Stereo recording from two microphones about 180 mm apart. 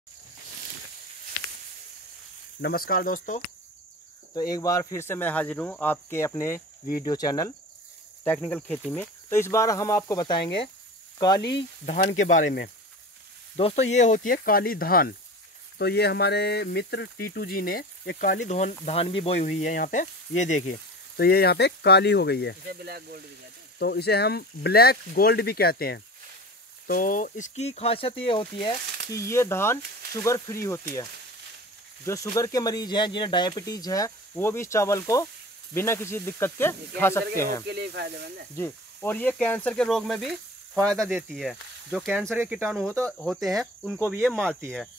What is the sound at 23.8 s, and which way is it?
Speech, 65° left (ahead or behind).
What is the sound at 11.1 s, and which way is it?
Speech, 25° left (ahead or behind).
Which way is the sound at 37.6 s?
65° right (ahead or behind).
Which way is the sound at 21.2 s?
60° left (ahead or behind).